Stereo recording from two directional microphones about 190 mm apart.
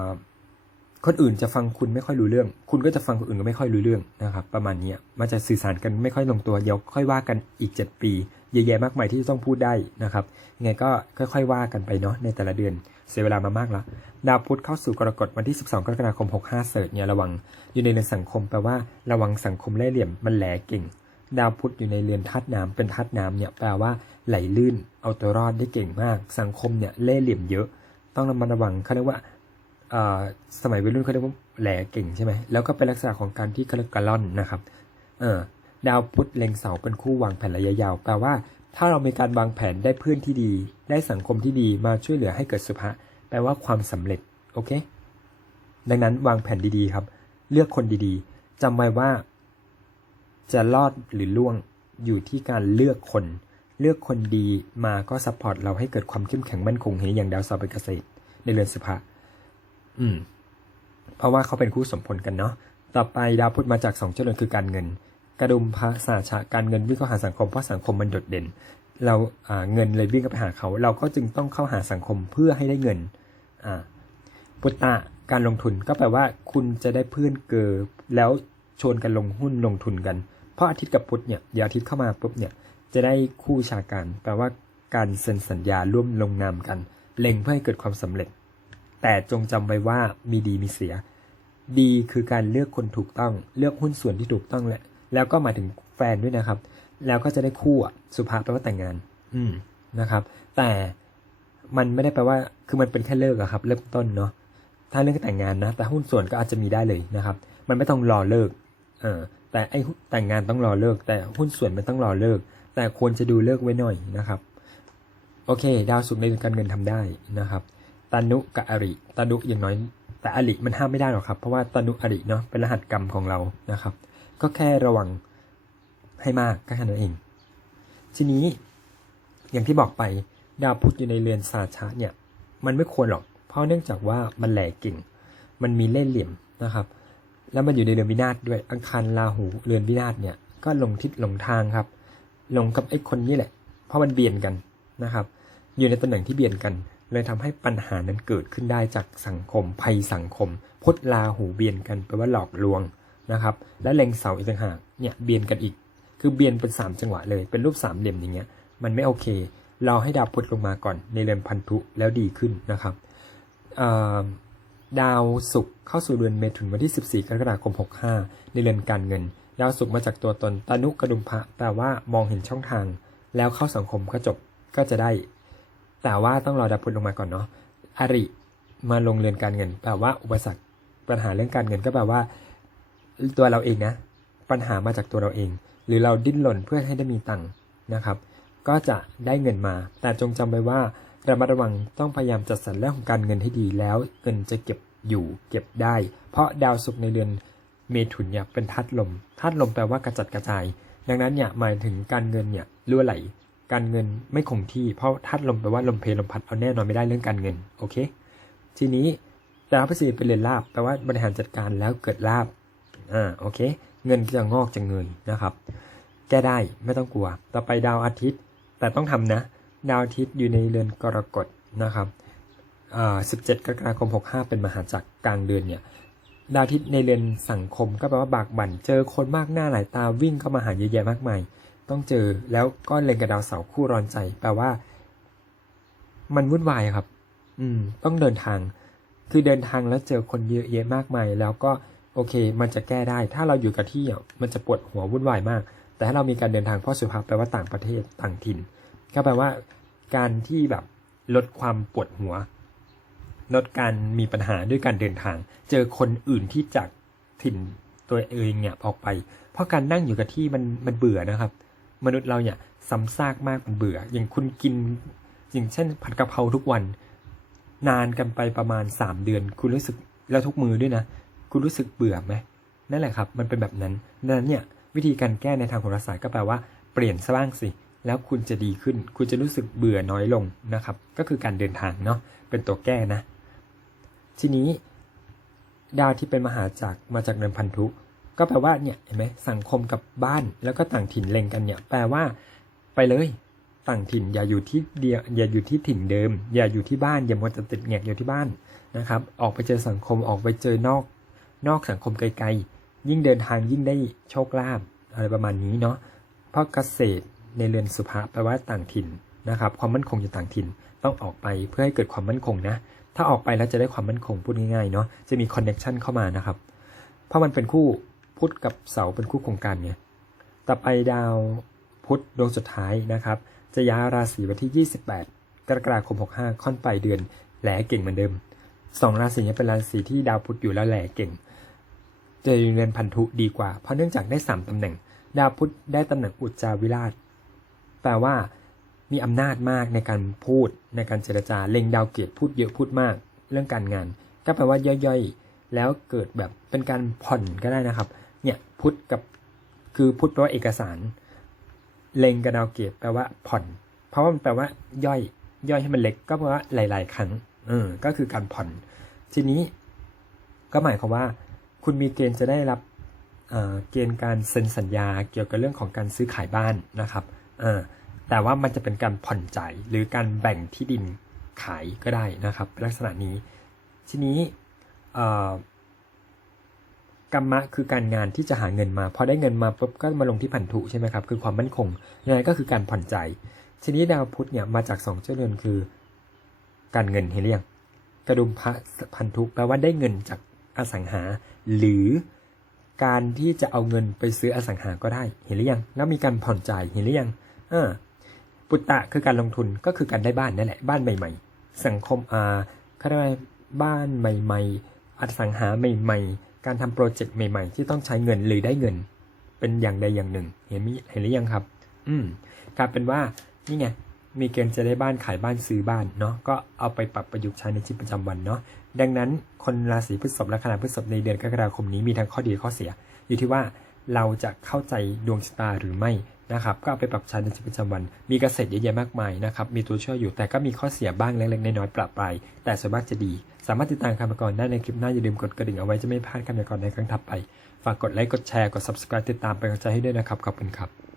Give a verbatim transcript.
คนอื่นจะฟังคุณไม่ค่อยรู้เรื่องคุณก็จะฟังคนอื่นก็ไม่ค่อยรู้เรื่องนะครับประมาณนี้มันจะสื่อสารกันไม่ค่อยลงตัวเดี๋ยวค่อยว่ากันอีกเจ็ดปีเยอะแยะมากมายที่จะต้องพูดได้นะครับยังไงก็ค่อยๆว่ากันไปเนาะในแต่ละเดือนเสียเวลามามากแล้วดาวพุธเข้าสู่กรกฎวันที่สิบสองกรกฎาคมหกห้าเสิร์ชเนี่ยระวังอยู่ในเรือนสังคมแปลว่าระวังสังคมเล่ห์เหลี่ยมมันแหลเก่งดาวพุธอยู่ในเรือนธาตุน้ำเป็นธาตุน้ำเนี่ยแปลว่าไหลลื่นเอาตัวรอดได้เก่งมากสังคมเนี่ยเล่ห์เหลี่ยมเยอะต้องระมัดระวังเขาเรียกว่าสมัยวัยรุ่นเขาเรียกว่าแหลเก่งใช่ไหมแล้วก็เป็นลักษณะของการที่เขาเรียกกระล่อนนะครับเออดาวพุธเล็งเสาเป็นคู่วางแผนระยะยาวแปลว่าถ้าเรามีการวางแผนได้เพื่อนที่ดีได้สังคมที่ดีมาช่วยเหลือให้เกิดสุภะแปลว่าความสำเร็จโอเคดังนั้นวางแผนดีๆครับเลือกคนดีๆจำไว้ว่าจะรอดหรือล่วงอยู่ที่การเลือกคนเลือกคนดีมาก็ซัพพอร์ตเราให้เกิดความเข้มแข็งมั่นคงเห็นอย่างดาวเสาร์เป็นเกษตรในเรือนสุภะอืมเพราะว่าเขาเป็นคู่สมพลกันเนาะต่อไปดาวพุธมาจากสองเจริญคือการเงินกระดุมพระสาชะการเงินวิ่งเข้าหาสังคมเพราะสังคมมันโดดเด่นเราอ่าเงินเลยวิ่งเข้าไปหาเขาเราก็จึงต้องเข้าหาสังคมเพื่อให้ได้เงินอ่าปุตตะการลงทุนก็แปลว่าคุณจะได้เพื่อนเกอแล้วชวนกันลงหุ้นลงทุนกันเพราะอาทิตย์กับพุธเนี่ยเดี๋ยวอาทิตย์เข้ามาปุ๊บเนี่ยจะได้คู่ชาการแปลว่าการเซ็นสัญญาร่วมลงนามกันเล็งเพื่อให้เกิดความสำเร็จแต่จงจำไว้ว่ามีดีมีเสียดีคือการเลือกคนถูกต้องเลือกหุ้นส่วนที่ถูกต้องแหละแล้วก็หมายถึงแฟนด้วยนะครับแล้วก็จะได้คู่อ่ะสุภาพแปลว่าแต่งงานอืมนะครับแต่มันไม่ได้แปลว่าคือมันเป็นแค่เลิกอะครับเริ่มต้นเนาะถ้าเรื่องแต่งงานนะแต่หุ้นส่วนก็อาจจะมีได้เลยนะครับมันไม่ต้องรอเลิกเออแต่ไอ้แต่งงานต้องรอเลิกแต่หุ้นส่วนมันต้องรอเลิกแต่ควรจะดูเลิกไว้หน่อยนะครับโอเคดาวศุกร์ในการเงินทำได้นะครับตานุกับอริตานุอย่างน้อยแต่อริมันห้ามไม่ได้หรอกครับเพราะว่าตานุอริเนาะเป็นรหัสกรรมของเรานะครับก็แค่ระวังให้มากก็แค่นั้นเองทีนี้อย่างที่บอกไปดาวพุธอยู่ในเรือนสาชะเนี่ยมันไม่ควรหรอกเพราะเนื่องจากว่ามันแหลกเก่งมันมีเล่ห์เหลี่ยมนะครับแล้วมันอยู่ในเรือนวินาศด้วยอังคารราหูเรือนวินาศเนี่ยก็ลงทิศหลงทางครับลงกับไอ้คนนี้แหละเพราะมันเบียดกันนะครับอยู่ในตำแหน่งที่เบียดกันเลยทำให้ปัญหานั้นเกิดขึ้นได้จากสังคมภัยสังคมพุธราหูเบียดกันแปลว่าหลอกลวงนะครับและเล็งเสาอีกต่างหากเนี่ยเบียดกันอีกคือเบียดเป็นสามจังหวะเลยเป็นรูปสามเหลี่ยมอย่างเงี้ยมันไม่โอเคเราให้ดาวพุธลงมาก่อนในเรือนพันธุแล้วดีขึ้นนะครับดาวศุกร์เข้าสู่เรือนเมถุนวันที่สิบสี่กรกฎาคมหกห้าในเรือนการเงินดาวศุกร์มาจากตัวตนตานุกระดุมพระแปลว่ามองเห็นช่องทางแล้วเข้าสังคมก็จบก็จะได้แต่ว่าต้องรอดาวพุธลงมาก่อนเนาะอริมาลงเรือนการเงินแปลว่าอุปสรรคปัญหาเรื่องการเงินก็แปลว่าตัวเราเองนะปัญหามาจากตัวเราเองหรือเราดิ้นรนเพื่อให้ได้มีตังค์นะครับก็จะได้เงินมาแต่จงจำไว้ว่าระมัดระวังต้องพยายามจัดสรรเรื่องของการเงินให้ดีแล้วเงินจะเก็บอยู่เก็บได้เพราะดาวศุกร์ในเรือนเมถุนเนี่ยเป็นธาตุลมธาตุลมแปลว่ากระจัดกระจายดังนั้นเนี่ยหมายถึงการเงินเนี่ยรั่วไหลการเงินไม่คงที่เพราะธาตุลมแปลว่าลมเพลลมพัดเอาแน่นอนไม่ได้เรื่องการเงินโอเคทีนี้ดาวพฤหัสเป็นเรือนลาภแปลว่าบริหารจัดการแล้วเกิดลาภอ่าโอเคเงินจะงอกจะเงินนะครับแก้ได้ไม่ต้องกลัวต่อไปดาวอาทิตย์แต่ต้องทำนะดาวอาทิตย์อยู่ในเรือนกรกฎนะครับอ่าสิบเจ็ดกรกฎาคมหกห้าเป็นมหาจักรกลางเดือนเนี่ยดาวอาทิตย์ในเรือนสังคมก็แปลว่าบากบั่นเจอคนมากหน้าหลายตาวิ่งเข้ามาหาเยอะแยะมากมายต้องเจอแล้วก็เล็งกับดาวเสาร์คู่ร้อนใจแปลว่า มันวุ่นวายครับอืมต้องเดินทางคือเดินทางแล้วเจอคนเยอะแยะมากมายแล้วก็โอเคมันจะแก้ได้ถ้าเราอยู่กับที่อ่ะมันจะปวดหัววุ่นวายมากแต่ถ้าเรามีการเดินทางเพราะสุภาพแปลว่าต่างประเทศต่างถิ่นก็แปลว่าการที่แบบลดความปวดหัวลดการมีปัญหาด้วยการเดินทางเจอคนอื่นที่จากถิ่นตัวเองเนี่ยออกไปเพราะการนั่งอยู่กับที่มันมันเบื่อนะครับมนุษย์เราเนี่ยซ้ำซากมากมันเบื่ออย่างคุณกินอย่างเช่นผัดกะเพราทุกวันนานกันไปประมาณสามเดือนคุณรู้สึกแล้วทุกมื้อด้วยนะคุณรู้สึกเบื่อไหมนั่นแหละครับมันเป็นแบบนั้นดังนั้นเนี่ยวิธีการแก้ในทางโหราศาสตร์ก็แปลว่าเปลี่ยนซะบ้างสิแล้วคุณจะดีขึ้นคุณจะรู้สึกเบื่อน้อยลงนะครับก็คือการเดินทางเนาะเป็นตัวแก้นะทีนี้ดาวที่เป็นมหาจักรมาจากเรือนพันธุก็แปลว่าเนี่ยเห็นไหมสังคมกับบ้านแล้วก็ต่างถิ่นเล็งกันเนี่ยแปลว่าไปเลยต่างถิ่นอย่าอยู่ที่เดียวอย่าอยู่ที่ถิ่นเดิมอย่าอยู่ที่บ้านอย่ามัวแต่ติดแงกอยู่ที่บ้านนะครับออกไปเจอสังคมออกไปเจอนอกนอกสังคมไกลๆยิ่งเดินทางยิ่งได้โชคลาภอะไรประมาณนี้เนาะเพราะเกษตรในเรือนสุภะแปลว่าต่างถิ่นนะครับความมั่นคงอยู่ต่างถิ่นต้องออกไปเพื่อให้เกิดความมั่นคงนะถ้าออกไปแล้วจะได้ความมั่นคงพูดง่ายๆเนาะจะมีคอนเนคชั่นเข้ามานะครับเพราะมันเป็นคู่พุธกับเสาเป็นคู่โครงการไงต่อไปดาวพุธดวงสุดท้ายนะครับจะย้ายราศีวันที่ยี่สิบแปดกรกฎาคมหกสิบห้าค่อนปลายเดือนแหลเก่งเหมือนเดิมสองราศีนี้เป็นราศีที่ดาวพุธอยู่แล้วแหลเก่งจะเรือนพันธุดีกว่าเพราะเนื่องจากได้สามตำแหน่งดาวพุธได้ตำแหน่งอุจจาวิราชแปลว่ามีอำนาจมากในการพูดในการเจรจาเล็งดาวเกตพูดเยอะพูดมากเรื่องการงานก็แปลว่าย่อยๆแล้วเกิดแบบเป็นการผ่อนก็ได้นะครับเนี่ยพุธกับคือพุธแปลว่าเอกสารเล็งกับดาวเกตแปลว่าผ่อนเพราะว่ามันแปลว่าย่อยย่อยให้มันเล็กก็แปลว่าหลายๆครั้งเออก็คือการผ่อนทีนี้ก็หมายความว่าคุณมีเกณฑ์จะได้รับเอ่อเกณฑ์การเซ็นสัญญาเกี่ยวกับเรื่องของการซื้อขายบ้านนะครับเออแต่ว่ามันจะเป็นการผ่อนจ่ายหรือการแบ่งที่ดินขายก็ได้นะครับลักษณะนี้ทีนี้กรรมะคือการงานที่จะหาเงินมาพอได้เงินมาปุ๊บก็มาลงที่พันธุใช่ไหมครับคือความมั่นคงยังไงก็คือการผ่อนจ่ายทีนี้ดาวพุธเนี่ยมาจากสองเจ้าเรือนคือการเงินเห็นหรือยังกระดุมพระพันธุแปลว่าได้เงินจากอสังหาหรือการที่จะเอาเงินไปซื้ออสังหาก็ได้เห็นหรือยังแล้วมีการผ่อนจ่ายเห็นหรือยังเออปุตตะคือการลงทุนก็คือการได้บ้านนั่นแหละบ้านใหม่ๆสังคมอ่าเขาเรียกว่าบ้านใหม่ๆอสังหาใหม่ๆการทำโปรเจกต์ใหม่ๆที่ต้องใช้เงินหรือได้เงินเป็นอย่างใดอย่างหนึ่งเห็นมีเห็นหรือยังครับอืมกลายเป็นว่านี่ไงมีเกณฑ์จะได้บ้านขายบ้านซื้อบ้านเนาะก็เอาไปปรับประยุกต์ใช้ในชีวิตประจำวันเนาะดังนั้นคนราศีพฤษภและคณะพฤษภในเดือนกรกฎาคมนี้มีทั้งข้อดีและข้อเสียอยู่ที่ว่าเราจะเข้าใจดวงชะตาหรือไม่นะครับก็เอาไปปรับใช้ในชีวิตประจำวันมีเกษตรเยอะแยะมากมายนะครับมีตัวช่วยอยู่แต่ก็มีข้อเสียบ้างเล็กๆน้อยๆปรับไปแต่ส่วนมากจะดีสามารถติดตามคำพยากรณ์ได้ในคลิปหน้าอย่าลืมกดกระดิ่งเอาไว้จะไม่พลาดคำพยากรณ์ในครั้งถัดไปฝากกดไลค์กดแชร์กด ซับสไครบ์ ติดตามเป็นกำลังใจให้ด้วยนะครับขอบคุณครับ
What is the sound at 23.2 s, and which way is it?
Speech, 20° left (ahead or behind).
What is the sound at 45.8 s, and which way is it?
Speech, 20° left (ahead or behind).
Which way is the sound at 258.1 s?
10° left (ahead or behind).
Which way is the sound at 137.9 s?
15° left (ahead or behind).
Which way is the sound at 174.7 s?
20° left (ahead or behind).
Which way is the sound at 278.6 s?
5° left (ahead or behind).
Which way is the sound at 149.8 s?
20° left (ahead or behind).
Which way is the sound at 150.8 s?
20° left (ahead or behind).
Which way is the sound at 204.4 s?
5° left (ahead or behind).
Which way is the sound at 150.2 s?
10° left (ahead or behind).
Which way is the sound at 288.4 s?
25° left (ahead or behind).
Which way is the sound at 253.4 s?
10° left (ahead or behind).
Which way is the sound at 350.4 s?
10° left (ahead or behind).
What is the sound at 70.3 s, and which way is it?
Speech, 10° left (ahead or behind).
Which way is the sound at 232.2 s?
15° left (ahead or behind).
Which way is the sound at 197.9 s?
10° left (ahead or behind).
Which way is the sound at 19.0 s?
10° left (ahead or behind).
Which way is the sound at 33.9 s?
10° left (ahead or behind).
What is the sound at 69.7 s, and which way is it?
Speech, 20° left (ahead or behind).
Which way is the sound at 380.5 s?
10° left (ahead or behind).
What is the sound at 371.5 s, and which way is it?
Speech, 5° left (ahead or behind).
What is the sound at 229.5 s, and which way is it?
Speech, 15° left (ahead or behind).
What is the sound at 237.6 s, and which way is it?
Speech, 20° left (ahead or behind).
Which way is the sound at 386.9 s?
10° left (ahead or behind).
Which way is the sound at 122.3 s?
10° left (ahead or behind).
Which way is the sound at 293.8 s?
20° left (ahead or behind).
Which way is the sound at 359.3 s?
15° left (ahead or behind).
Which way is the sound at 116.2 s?
25° left (ahead or behind).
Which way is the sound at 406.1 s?
15° left (ahead or behind).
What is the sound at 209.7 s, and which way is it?
Speech, 20° left (ahead or behind).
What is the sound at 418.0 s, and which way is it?
Speech, 10° left (ahead or behind).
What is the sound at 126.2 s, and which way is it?
Speech, 15° left (ahead or behind).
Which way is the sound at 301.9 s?
10° left (ahead or behind).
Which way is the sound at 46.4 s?
15° left (ahead or behind).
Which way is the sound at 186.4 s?
10° left (ahead or behind).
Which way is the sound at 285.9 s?
20° left (ahead or behind).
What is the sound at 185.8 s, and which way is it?
A man's voice, 25° left (ahead or behind).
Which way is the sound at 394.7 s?
10° left (ahead or behind).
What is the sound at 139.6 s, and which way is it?
Speech, 25° left (ahead or behind).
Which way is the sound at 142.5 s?
25° left (ahead or behind).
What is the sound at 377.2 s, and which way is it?
Speech, 15° left (ahead or behind).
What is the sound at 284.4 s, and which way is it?
Speech, 20° left (ahead or behind).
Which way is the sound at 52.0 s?
20° left (ahead or behind).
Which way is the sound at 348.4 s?
20° left (ahead or behind).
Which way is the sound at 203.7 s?
20° left (ahead or behind).